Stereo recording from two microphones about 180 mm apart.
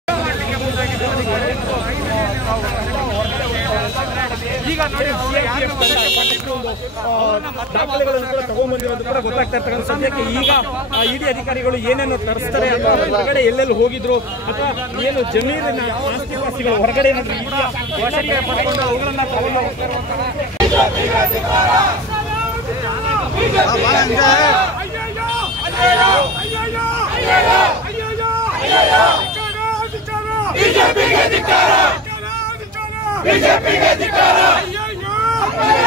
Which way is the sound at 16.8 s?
60° left (ahead or behind).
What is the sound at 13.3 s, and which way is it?
Speech, 85° left.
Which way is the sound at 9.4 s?
75° left (ahead or behind).